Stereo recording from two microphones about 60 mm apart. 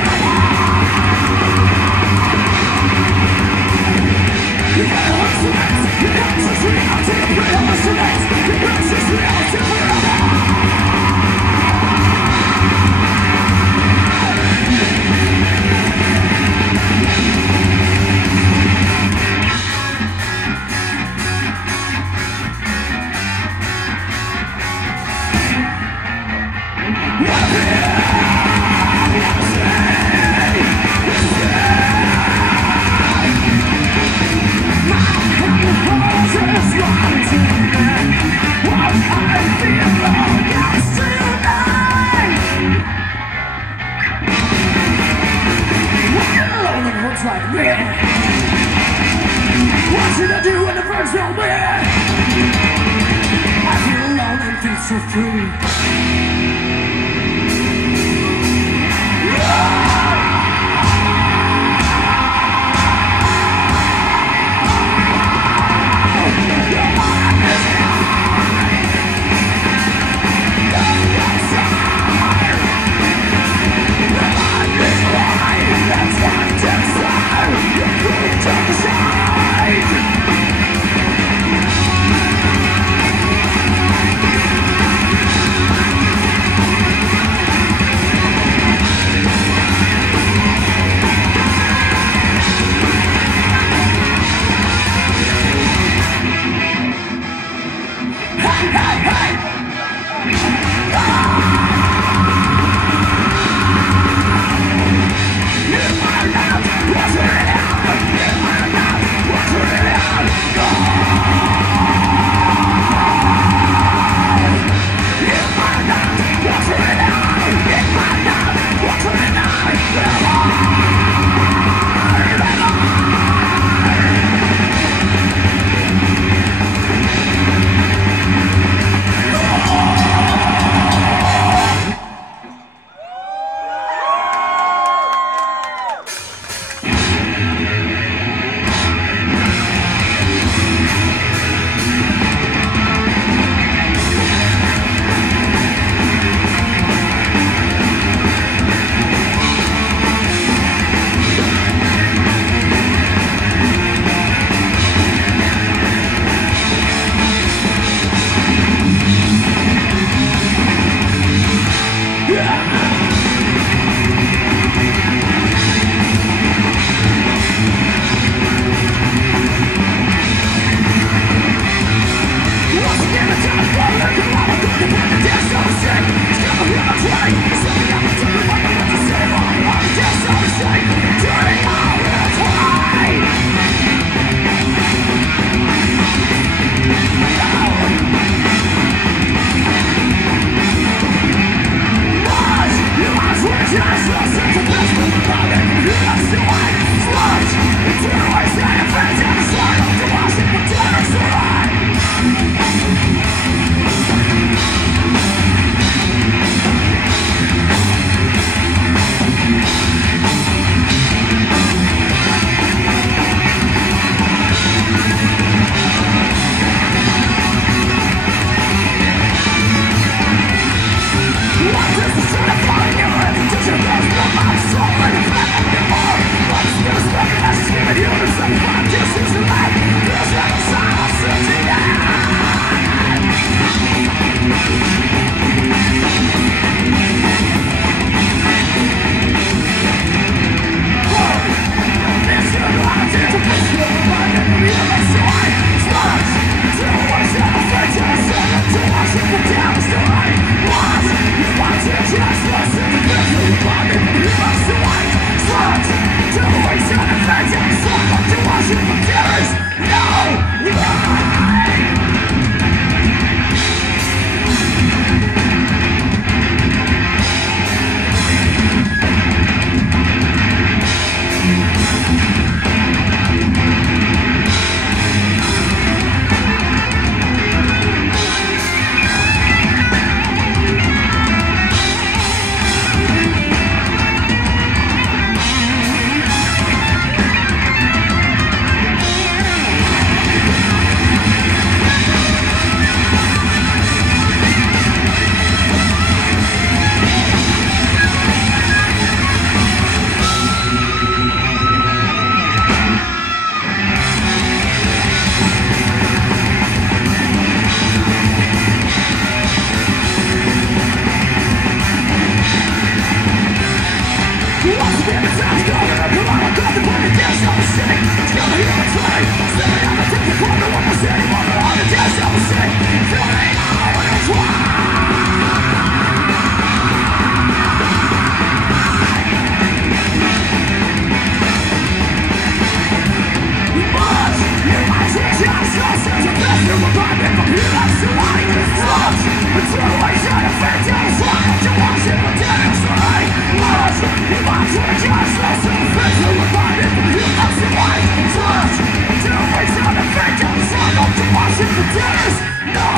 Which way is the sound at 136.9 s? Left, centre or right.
Right.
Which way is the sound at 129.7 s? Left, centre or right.
Right.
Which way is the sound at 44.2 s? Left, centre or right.
Right.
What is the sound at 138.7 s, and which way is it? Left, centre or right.
Music, right.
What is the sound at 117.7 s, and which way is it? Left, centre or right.
Music, right.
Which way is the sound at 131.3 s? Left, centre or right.
Right.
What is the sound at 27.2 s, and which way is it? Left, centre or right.
Music, right.